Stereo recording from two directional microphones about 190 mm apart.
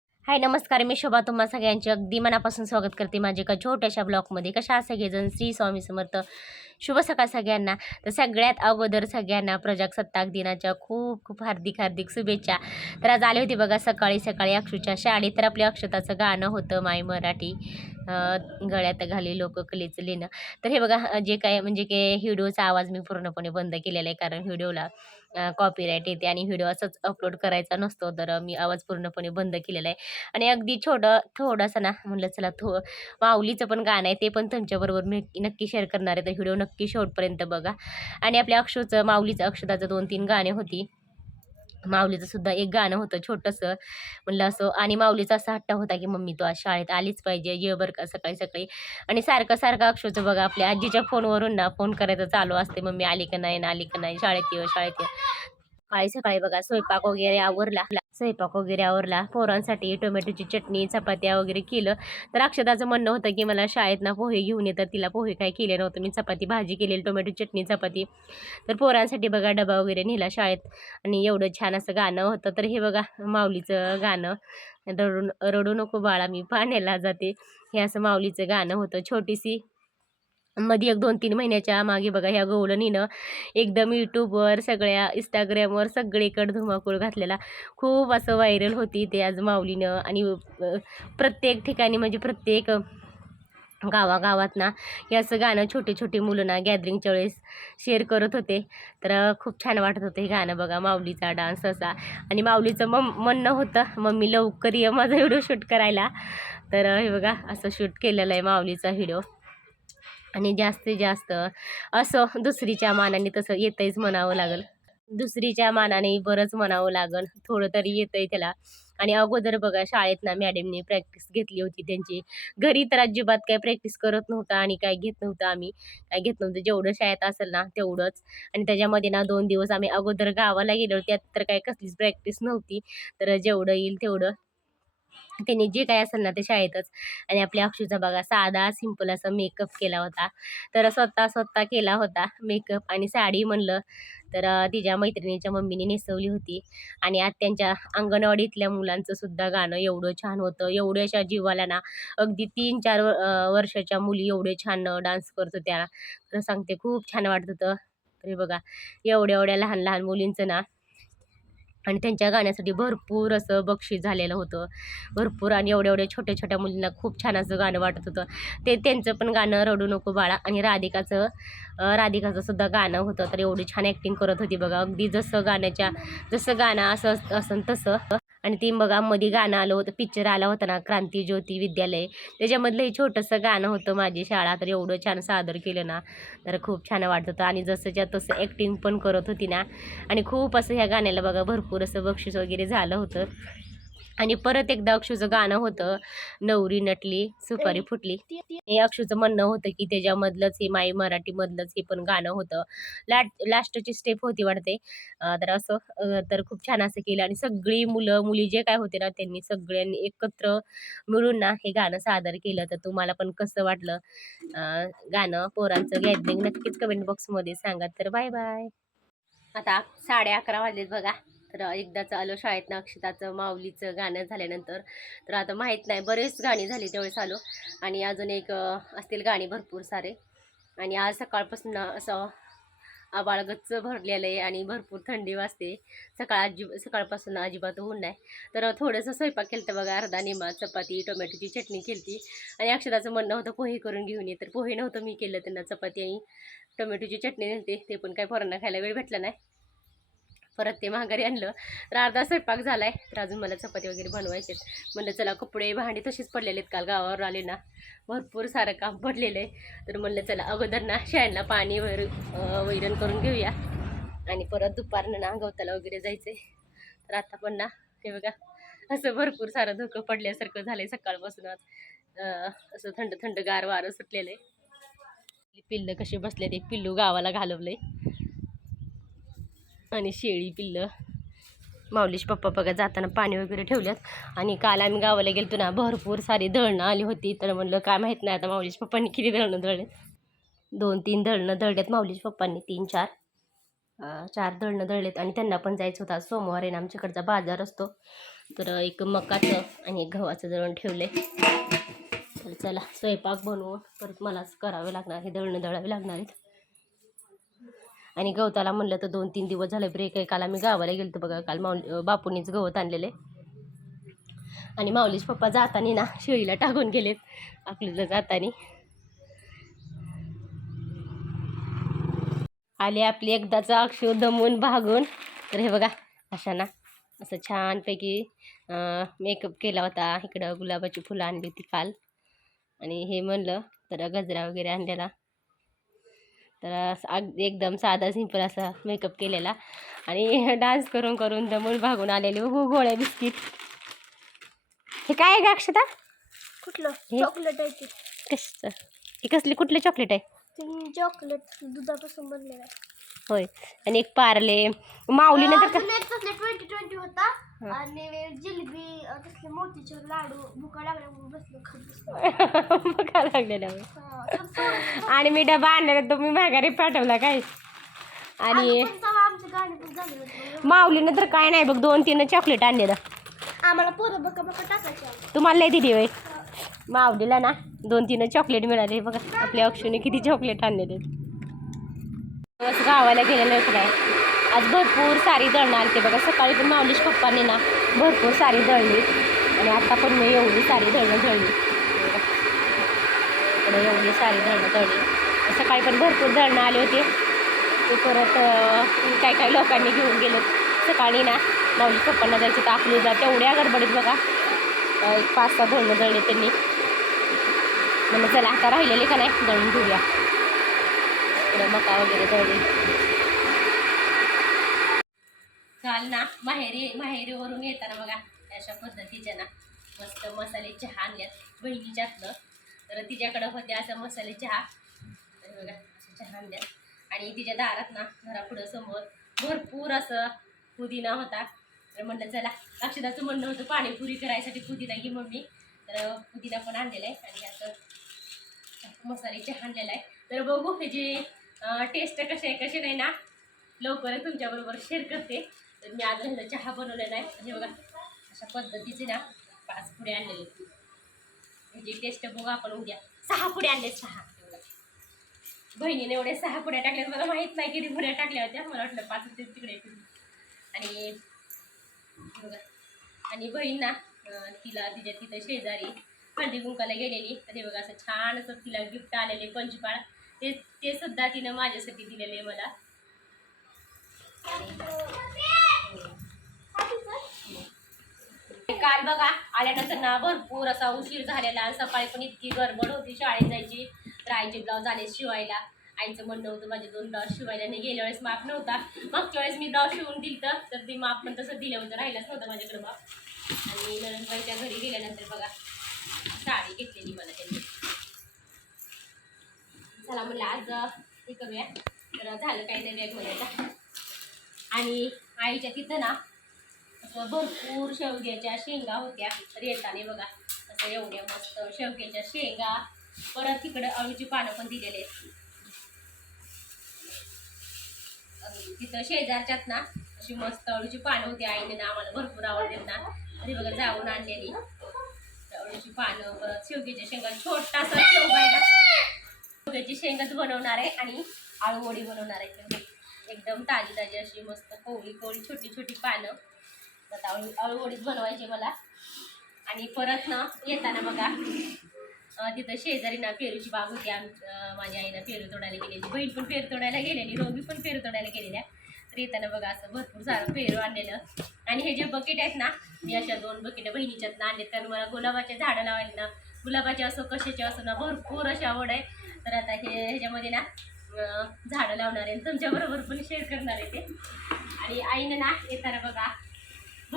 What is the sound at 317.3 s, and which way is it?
A woman's voice, 5° left (ahead or behind).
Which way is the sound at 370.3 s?
10° left (ahead or behind).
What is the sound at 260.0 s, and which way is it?
A woman's voice, 5° left (ahead or behind).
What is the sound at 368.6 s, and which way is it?
A child's voice, 20° left (ahead or behind).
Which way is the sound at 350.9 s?
20° left (ahead or behind).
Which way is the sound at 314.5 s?
15° left (ahead or behind).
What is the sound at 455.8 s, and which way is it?
A woman's voice, centre (ahead or behind).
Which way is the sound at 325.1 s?
5° right (ahead or behind).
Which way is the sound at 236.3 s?
10° left (ahead or behind).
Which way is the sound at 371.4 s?
5° right (ahead or behind).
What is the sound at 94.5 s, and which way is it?
Speech, 10° right (ahead or behind).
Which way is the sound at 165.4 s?
5° right (ahead or behind).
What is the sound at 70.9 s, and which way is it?
A woman's voice, 5° right (ahead or behind).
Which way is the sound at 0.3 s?
10° right (ahead or behind).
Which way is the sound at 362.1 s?
5° left (ahead or behind).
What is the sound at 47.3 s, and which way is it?
Speech, 5° right (ahead or behind).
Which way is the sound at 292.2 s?
Centre (ahead or behind).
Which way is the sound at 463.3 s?
5° right (ahead or behind).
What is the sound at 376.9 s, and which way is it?
Speech, 25° right (ahead or behind).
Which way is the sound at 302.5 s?
25° left (ahead or behind).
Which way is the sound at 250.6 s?
5° left (ahead or behind).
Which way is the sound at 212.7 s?
5° right (ahead or behind).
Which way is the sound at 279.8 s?
5° left (ahead or behind).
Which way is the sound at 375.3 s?
Centre (ahead or behind).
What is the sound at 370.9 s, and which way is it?
Speech, 20° right (ahead or behind).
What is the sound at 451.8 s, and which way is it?
A woman's voice, centre (ahead or behind).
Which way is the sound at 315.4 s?
35° left (ahead or behind).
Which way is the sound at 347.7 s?
Centre (ahead or behind).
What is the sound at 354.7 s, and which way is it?
A child's voice, 10° left (ahead or behind).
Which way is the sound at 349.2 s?
10° left (ahead or behind).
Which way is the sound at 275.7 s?
5° left (ahead or behind).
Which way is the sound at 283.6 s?
20° left (ahead or behind).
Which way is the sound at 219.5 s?
5° left (ahead or behind).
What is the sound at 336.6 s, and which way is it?
A woman's voice, 5° left (ahead or behind).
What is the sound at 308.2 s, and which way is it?
A woman's voice, 10° left (ahead or behind).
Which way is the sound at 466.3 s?
Centre (ahead or behind).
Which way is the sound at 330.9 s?
5° left (ahead or behind).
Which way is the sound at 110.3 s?
10° right (ahead or behind).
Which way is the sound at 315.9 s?
15° left (ahead or behind).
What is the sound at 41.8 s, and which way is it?
A woman's voice, 5° right (ahead or behind).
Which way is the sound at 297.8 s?
25° left (ahead or behind).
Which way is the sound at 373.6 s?
25° left (ahead or behind).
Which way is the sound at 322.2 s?
Centre (ahead or behind).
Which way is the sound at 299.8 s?
15° left (ahead or behind).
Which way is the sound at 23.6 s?
5° right (ahead or behind).